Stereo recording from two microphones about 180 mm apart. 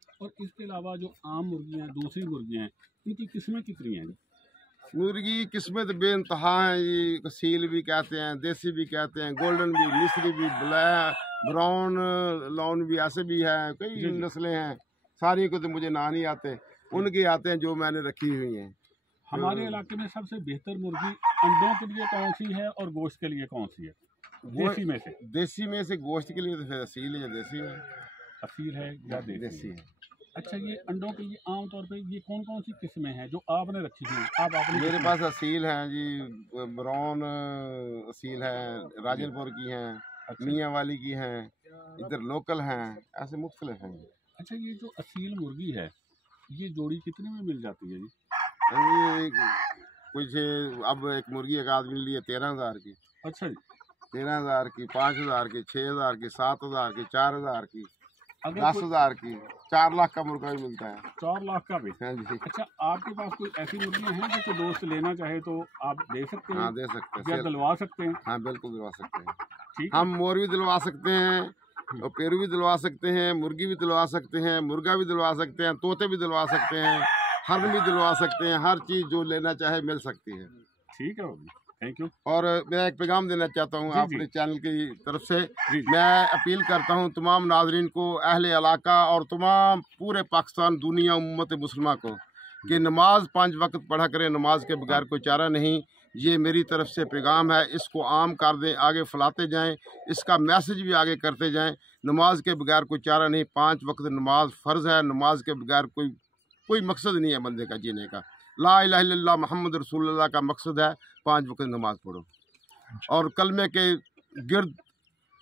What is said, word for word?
और इसके अलावा जो आम मुर्गियाँ दूसरी मुर्गियाँ हैं इनकी किस्में कितनी हैं? मुर्गी किस्में तो बेइंतहा हैं जी। सील भी कहते हैं, देसी भी कहते हैं, गोल्डन भी, मिस्री भी, ब्लैक, ब्राउन, लॉन भी, ऐसे भी हैं, कई नस्लें हैं। सारी को तो मुझे ना नहीं आते, उनके आते हैं जो मैंने रखी हुई हैं। हमारे इलाके में सबसे बेहतर मुर्गी अंडों के लिए कौन सी है और गोश्त के लिए कौन सी है? देसी में से देसी में से गोश्त के लिए तो फिर असील है, देसी है। असील है या देसी है? अच्छा, ये अंडों के लिए आमतौर पे ये कौन कौन सी किस्में हैं जो आपने रखी हुई? आप आपने मेरे पास असील हैं जी, ब्राउन असील है, राजनपुर की हैं, अच्छा। मियाँ वाली की हैं, इधर लोकल हैं, ऐसे मुख्तलिफ हैं। अच्छा, ये जो असील मुर्गी है ये जोड़ी कितने में मिल जाती है जी? ये कुछ अब एक मुर्गी एक आदमी ने लिए तेरह हज़ार की। अच्छा जी, तेरह हज़ार की, पाँच हज़ार की, छः हज़ार की, सात हज़ार की, चार हज़ार की, दस हज़ार की, चार लाख का मुर्गा भी मिलता है। चार लाख का भी? हाँ जी। अच्छा, आपके पास कोई ऐसी मुर्गियाँ हैं जो दोस्त लेना चाहे तो आप दे सकते हैं? हाँ, दे सकते हैं। क्या दिलवा सकते हैं? हाँ, बिल्कुल दिलवा सकते हैं। ठीक, हम मोर भी दिलवा सकते हैं और पेरू भी दिलवा सकते हैं, मुर्गी भी दिलवा सकते हैं, मुर्गा भी दिलवा सकते हैं, तोते भी दिलवा सकते हैं, हरण भी दिलवा सकते हैं। हर चीज़ जो लेना चाहे मिल सकती है। ठीक है, थैंक यू। और मैं एक पैगाम देना चाहता हूँ अपने चैनल की तरफ से। मैं अपील करता हूँ तमाम नाजरीन को, अहले इलाका और तमाम पूरे पाकिस्तान, दुनिया, उम्मत मुसलमान को कि नमाज पाँच वक्त पढ़ा करें। नमाज के बगैर कोई चारा नहीं। ये मेरी तरफ से पैगाम है, इसको आम कर दें, आगे फैलाते जाएं, इसका मैसेज भी आगे करते जाएं। नमाज के बगैर कोई चारा नहीं। पाँच वक्त नमाज फ़र्ज़ है। नमाज के बगैर कोई कोई मकसद नहीं है बंदे का जीने का। ला इलाहा इल्लल्लाह मोहम्मद रसूलुल्लाह का मकसद है पाँच वक्त नमाज पढ़ो और कलमे के गिर्द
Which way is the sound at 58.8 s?
5° left (ahead or behind).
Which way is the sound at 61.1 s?
15° right (ahead or behind).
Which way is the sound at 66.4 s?
10° left (ahead or behind).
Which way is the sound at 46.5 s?
15° right (ahead or behind).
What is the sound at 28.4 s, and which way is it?
Speech, 15° right (ahead or behind).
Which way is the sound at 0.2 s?
20° right (ahead or behind).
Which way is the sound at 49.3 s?
20° right (ahead or behind).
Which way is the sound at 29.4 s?
10° left (ahead or behind).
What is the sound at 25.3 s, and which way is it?
Speech, 15° left (ahead or behind).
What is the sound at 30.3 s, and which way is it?
Speech, 15° right (ahead or behind).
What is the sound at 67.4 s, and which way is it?
Speech, 15° right (ahead or behind).